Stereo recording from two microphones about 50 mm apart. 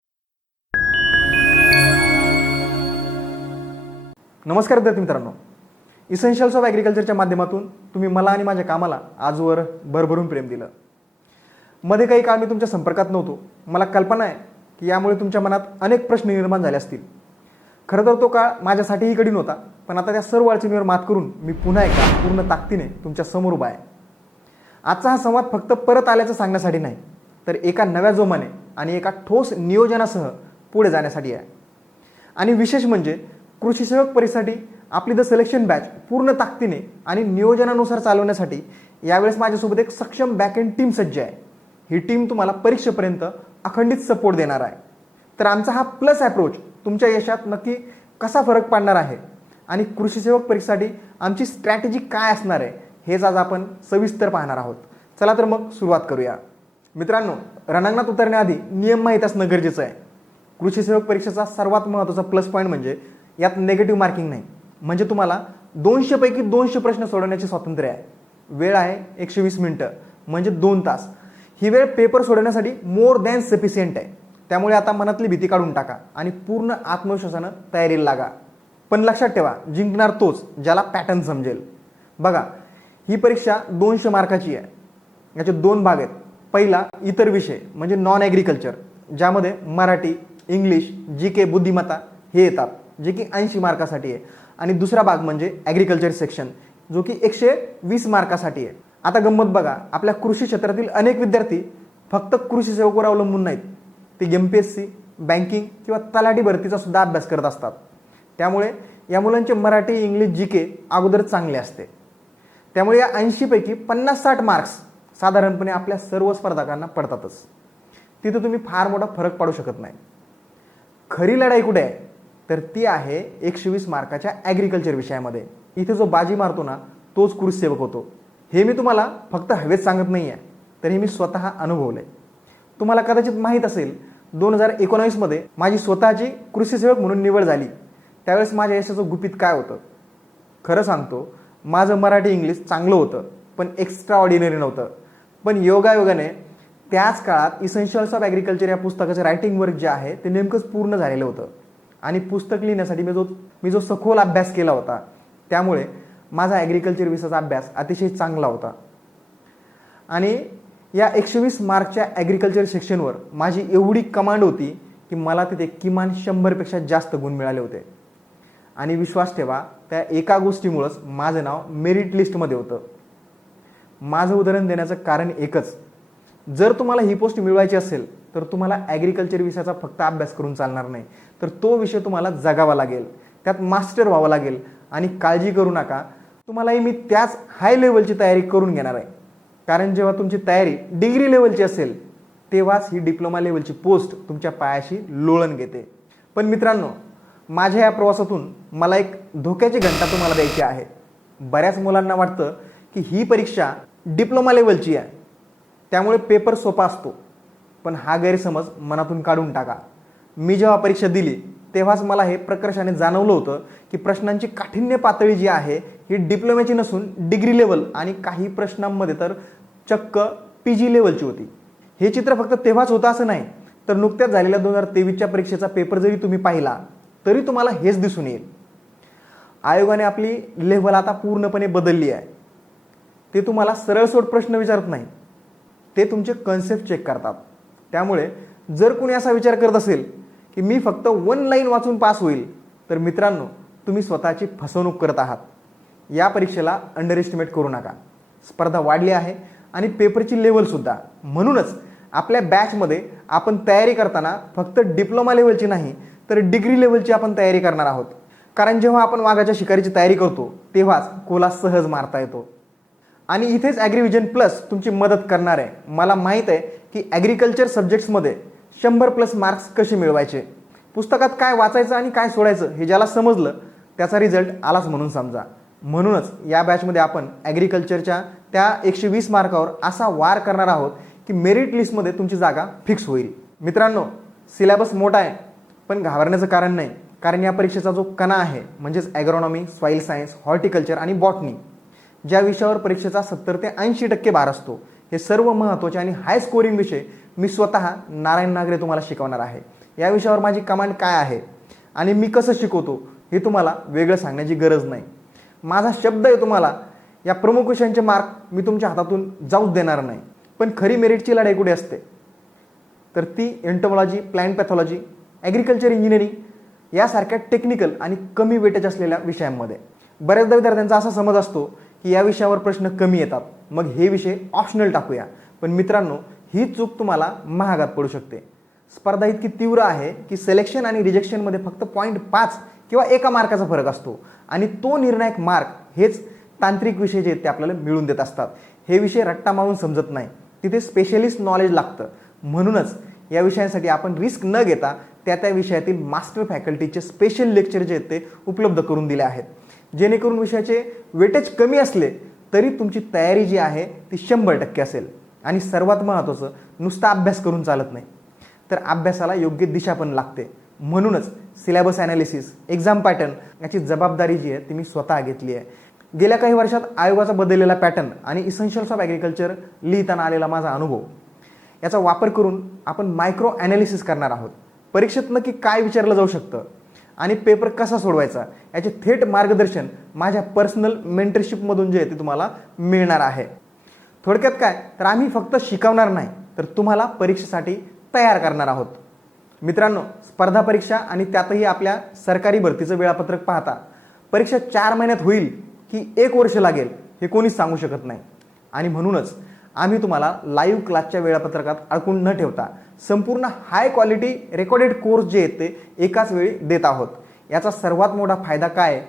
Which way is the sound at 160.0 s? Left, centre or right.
Left.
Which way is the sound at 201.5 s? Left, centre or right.
Left.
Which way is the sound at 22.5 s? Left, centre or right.
Left.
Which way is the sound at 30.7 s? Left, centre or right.
Left.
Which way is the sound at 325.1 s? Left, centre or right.
Left.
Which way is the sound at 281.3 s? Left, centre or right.
Left.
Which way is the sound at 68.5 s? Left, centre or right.
Left.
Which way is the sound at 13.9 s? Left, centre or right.
Left.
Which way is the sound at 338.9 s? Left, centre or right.
Left.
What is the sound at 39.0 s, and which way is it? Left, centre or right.
A woman's voice, left.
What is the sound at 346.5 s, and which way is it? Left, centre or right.
Speech, left.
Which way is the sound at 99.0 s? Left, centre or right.
Left.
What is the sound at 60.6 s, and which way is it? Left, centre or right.
Speech, left.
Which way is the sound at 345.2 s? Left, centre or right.
Left.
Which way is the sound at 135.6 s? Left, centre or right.
Left.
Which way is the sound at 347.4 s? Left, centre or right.
Centre.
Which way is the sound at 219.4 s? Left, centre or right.
Left.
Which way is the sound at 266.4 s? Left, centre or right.
Centre.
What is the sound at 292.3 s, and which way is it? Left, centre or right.
Speech, left.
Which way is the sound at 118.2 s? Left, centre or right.
Left.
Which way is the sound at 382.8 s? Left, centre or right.
Left.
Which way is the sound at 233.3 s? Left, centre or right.
Left.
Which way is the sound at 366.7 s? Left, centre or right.
Left.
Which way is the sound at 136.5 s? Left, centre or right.
Left.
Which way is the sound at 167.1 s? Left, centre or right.
Left.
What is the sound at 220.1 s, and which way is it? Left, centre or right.
A man's voice, left.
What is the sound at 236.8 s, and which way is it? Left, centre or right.
A man's voice, left.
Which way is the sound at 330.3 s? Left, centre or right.
Left.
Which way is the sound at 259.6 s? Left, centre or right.
Centre.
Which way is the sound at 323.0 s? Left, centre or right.
Left.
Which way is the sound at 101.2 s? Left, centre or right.
Centre.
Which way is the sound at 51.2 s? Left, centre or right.
Left.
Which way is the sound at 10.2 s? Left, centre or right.
Left.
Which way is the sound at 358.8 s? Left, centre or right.
Left.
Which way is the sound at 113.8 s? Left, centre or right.
Left.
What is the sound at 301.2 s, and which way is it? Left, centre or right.
Speech, centre.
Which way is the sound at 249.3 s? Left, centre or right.
Left.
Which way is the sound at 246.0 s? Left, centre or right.
Left.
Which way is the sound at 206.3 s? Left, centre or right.
Left.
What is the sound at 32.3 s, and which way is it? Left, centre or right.
Speech, left.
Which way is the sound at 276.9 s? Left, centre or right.
Left.